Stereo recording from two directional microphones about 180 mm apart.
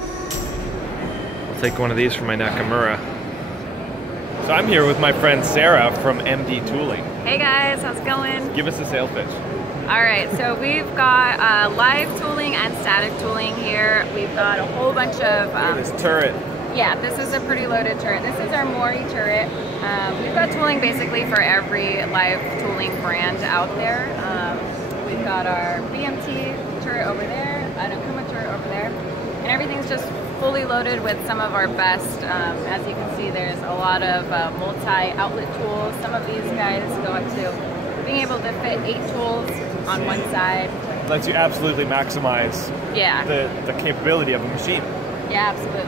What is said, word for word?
I'll take one of these for my Nakamura. So I'm here with my friend Sarah from M D Tooling. Hey guys, how's it going? Give us a sales pitch. Alright, so we've got uh, live tooling and static tooling here. We've got a whole bunch of... Um, this turret. Yeah, this is a pretty loaded turret. This is our Mori turret. Um, we've got tooling basically for every live tooling brand out there. Um, we've got our B M T turret over there, an Okuma turret over there, and everything's just fully loaded with some of our best. Um, as you can see, there's a lot of uh, multi-outlet tools. Some of these guys go up to being able to fit eight tools on one side. Lets you absolutely maximize yeah. the, the capability of a machine. Yeah, absolutely.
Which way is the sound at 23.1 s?
15° left (ahead or behind).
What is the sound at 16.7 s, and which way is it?
Speech, 20° left (ahead or behind).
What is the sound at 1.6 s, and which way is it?
Speech, 5° left (ahead or behind).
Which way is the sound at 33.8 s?
20° left (ahead or behind).